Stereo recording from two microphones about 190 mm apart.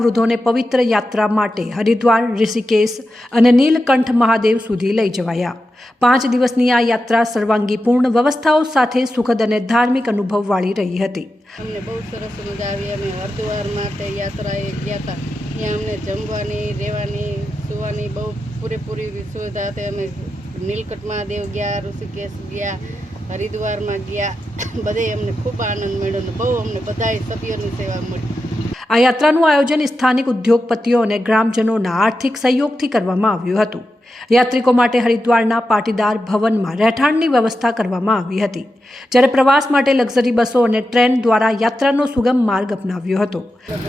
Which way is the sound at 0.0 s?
Centre (ahead or behind).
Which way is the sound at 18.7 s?
40° right (ahead or behind).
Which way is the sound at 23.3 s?
40° right (ahead or behind).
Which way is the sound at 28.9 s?
Centre (ahead or behind).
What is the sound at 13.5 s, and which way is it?
Speech, 40° right (ahead or behind).